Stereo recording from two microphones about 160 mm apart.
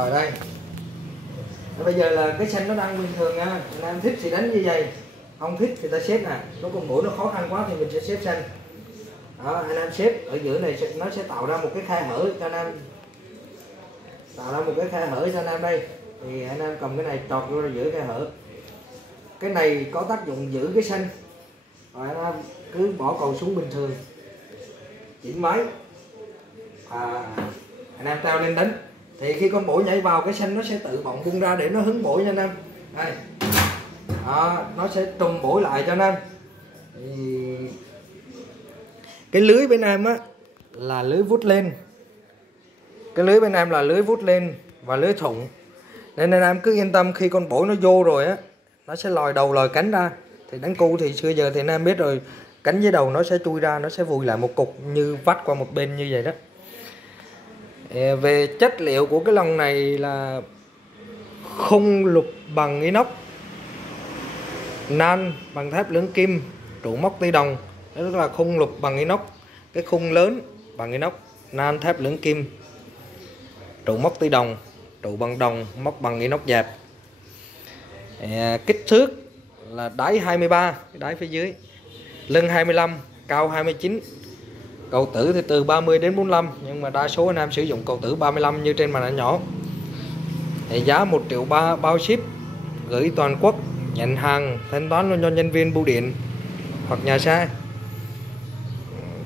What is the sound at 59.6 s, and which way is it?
Speech, 10° right (ahead or behind).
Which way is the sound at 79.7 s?
5° right (ahead or behind).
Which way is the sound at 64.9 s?
Centre (ahead or behind).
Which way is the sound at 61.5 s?
5° right (ahead or behind).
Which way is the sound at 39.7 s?
45° right (ahead or behind).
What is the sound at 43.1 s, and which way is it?
A man's voice, 15° right (ahead or behind).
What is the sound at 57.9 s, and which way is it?
A man's voice, 10° right (ahead or behind).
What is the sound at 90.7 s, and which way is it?
A man's voice, 5° right (ahead or behind).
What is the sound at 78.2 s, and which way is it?
Speech, 10° right (ahead or behind).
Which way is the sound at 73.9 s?
Centre (ahead or behind).